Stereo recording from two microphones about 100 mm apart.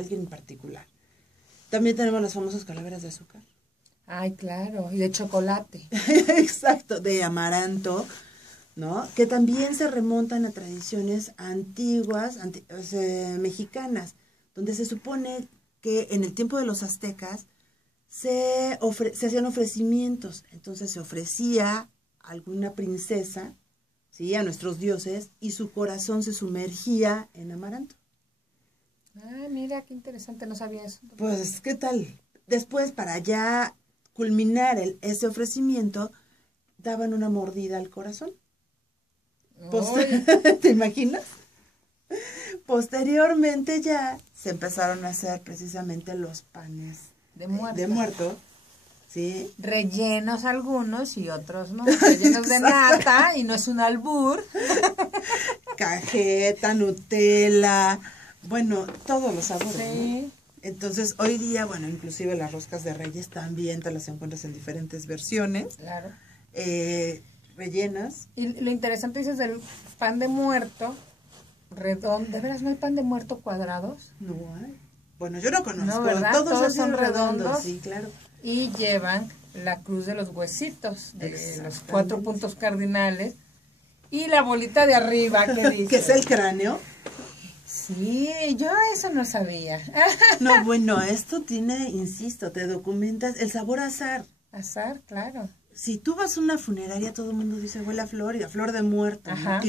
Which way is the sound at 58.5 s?
5° left (ahead or behind).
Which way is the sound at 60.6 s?
15° left (ahead or behind).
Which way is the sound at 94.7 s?
30° right (ahead or behind).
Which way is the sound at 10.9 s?
5° left (ahead or behind).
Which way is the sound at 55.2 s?
15° left (ahead or behind).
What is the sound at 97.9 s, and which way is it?
Speech, 10° left (ahead or behind).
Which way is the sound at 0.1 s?
5° left (ahead or behind).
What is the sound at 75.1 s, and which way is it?
Speech, 10° left (ahead or behind).